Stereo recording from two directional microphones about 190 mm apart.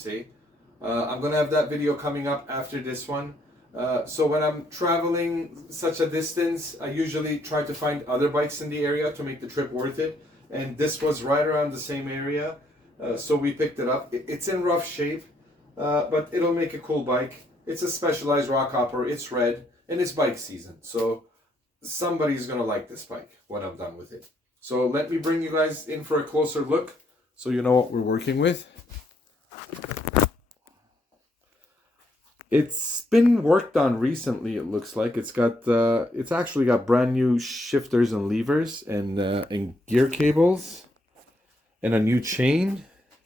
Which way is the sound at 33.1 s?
Centre (ahead or behind).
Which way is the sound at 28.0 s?
60° left (ahead or behind).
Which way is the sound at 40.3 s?
Centre (ahead or behind).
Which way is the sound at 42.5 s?
5° right (ahead or behind).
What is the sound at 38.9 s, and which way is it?
Speech, 20° right (ahead or behind).